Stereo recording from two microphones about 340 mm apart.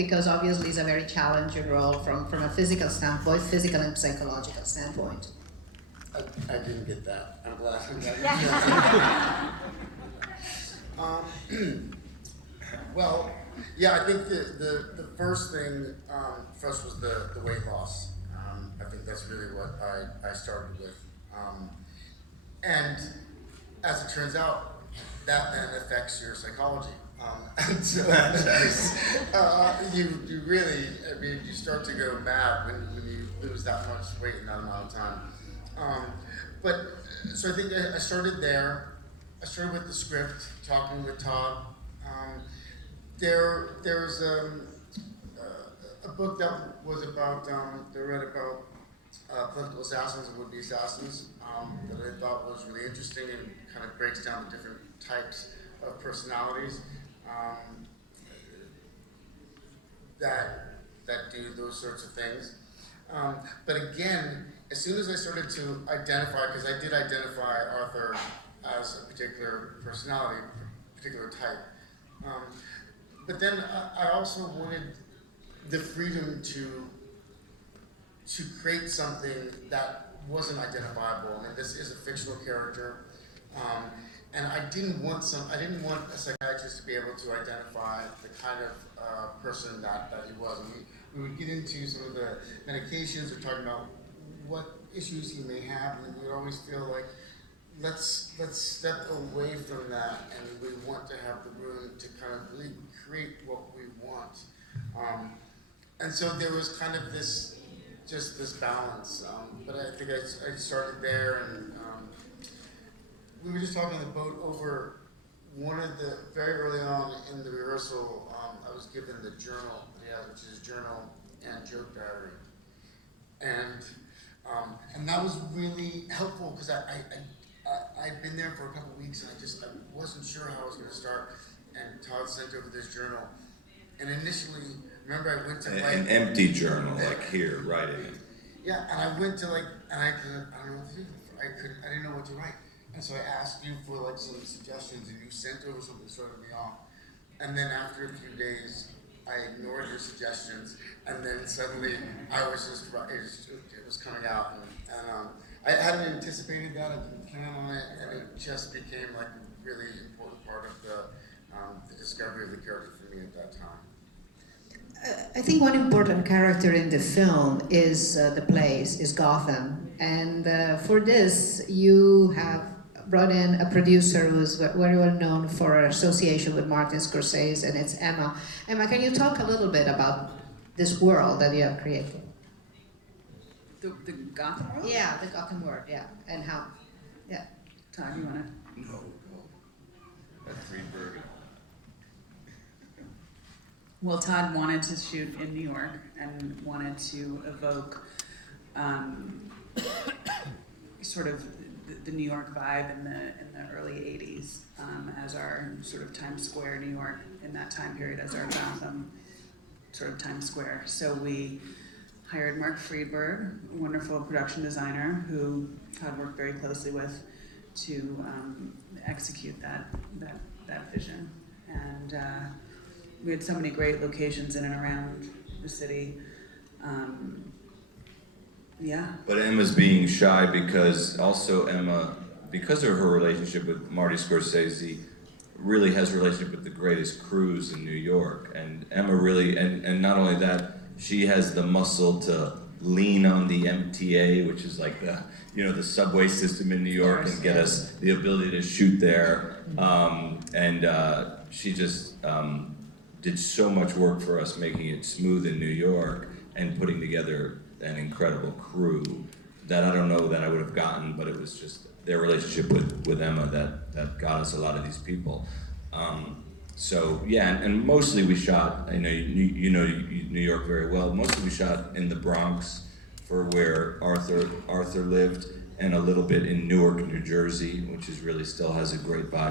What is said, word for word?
because obviously it's a very challenging role from, from a physical standpoint, physical and psychological standpoint. I, I didn't get that. I'm glad you got it. um, well, yeah, I think the, the, the first thing um, for us was the, the weight loss. Um, I think that's really what I, I started with. Um, and as it turns out, that then affects your psychology. Um, and so uh, you, you really, I mean, you start to go mad when, when you lose that much weight in that amount of time. Um, but, so I think I, I started there. I started with the script, talking with Todd. Um, there, there's um, uh, a book that was about, um, they read about uh, political assassins and would-be assassins um, that I thought was really interesting and kind of breaks down the different types of personalities um, that, that do those sorts of things. Um, but again, as soon as I started to identify, because I did identify Arthur as a particular personality, particular type, um, but then I, I also wanted the freedom to to create something that wasn't identifiable. I mean, this is a fictional character, um, and I didn't want some. I didn't want a psychiatrist to be able to identify the kind of uh, person that, that he was. And we, we would get into some of the medications or talking about what issues he may have, and we would always feel like let's let's step away from that, and we want to have the room to kind of really create what we want. Um, and so there was kind of this, just this balance. Um, but I think I, I started there, and um, we were just talking on the boat over one of the, very early on in the rehearsal, um, I was given the journal, yeah, which is journal and joke diary. And um, and that was really helpful because I, I, I, I'd been there for a couple weeks and I just I wasn't sure how I was going to start. And Todd sent over this journal. And initially, remember I went to an, like... An empty journal, like here, writing it. Yeah, and I went to like, and I could, I don't know what to do. I could, I didn't know what to write. And so I asked you for like some suggestions and you sent over something that started me off. And then after a few days, I ignored your suggestions, and then suddenly I was just, it was, it was coming out, and, and um, I hadn't anticipated that, I didn't plan on it, and it just became like a really important part of the, um, the discovery of the character for me at that time. I think one important character in the film is uh, the place, is Gotham, and uh, for this you have brought in a producer who's very well known for her association with Martin Scorsese, and it's Emma. Emma, can you talk a little bit about this world that you have created? The, the Gotham world? Yeah, the Gotham world, yeah, and how, yeah. Todd, you wanna? No, no. That's Greenberg. Well, Todd wanted to shoot in New York and wanted to evoke um, sort of the New York vibe in the in the early eighties um, as our sort of Times Square, New York, in that time period as our Gotham sort of Times Square. So we hired Mark Friedberg, a wonderful production designer who Todd worked very closely with to um, execute that, that, that vision. And uh, we had so many great locations in and around the city. Um, Yeah. But Emma's being shy because also Emma, because of her relationship with Marty Scorsese, really has a relationship with the greatest crews in New York. And Emma really, and, and not only that, she has the muscle to lean on the M T A, which is like the, you know, the subway system in New York, and get us the ability to shoot there. Um, and uh, she just um, did so much work for us, making it smooth in New York and putting together an incredible crew that I don't know that I would have gotten, but it was just their relationship with, with Emma that, that got us a lot of these people. Um, so yeah, and, and mostly we shot, I know you, you know New York very well, mostly we shot in the Bronx for where Arthur, Arthur lived, and a little bit in Newark, New Jersey, which is really still has a great vibe.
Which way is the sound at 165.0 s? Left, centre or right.
Right.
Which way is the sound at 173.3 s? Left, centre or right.
Right.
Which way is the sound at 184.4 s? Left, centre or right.
Right.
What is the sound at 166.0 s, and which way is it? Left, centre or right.
Speech, right.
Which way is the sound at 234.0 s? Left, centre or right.
Right.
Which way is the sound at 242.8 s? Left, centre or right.
Right.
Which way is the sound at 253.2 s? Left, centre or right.
Right.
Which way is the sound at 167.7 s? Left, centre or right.
Right.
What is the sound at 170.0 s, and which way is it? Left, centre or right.
Speech, right.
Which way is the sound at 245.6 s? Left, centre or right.
Right.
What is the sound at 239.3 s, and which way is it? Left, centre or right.
A man's voice, right.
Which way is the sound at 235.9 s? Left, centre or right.
Right.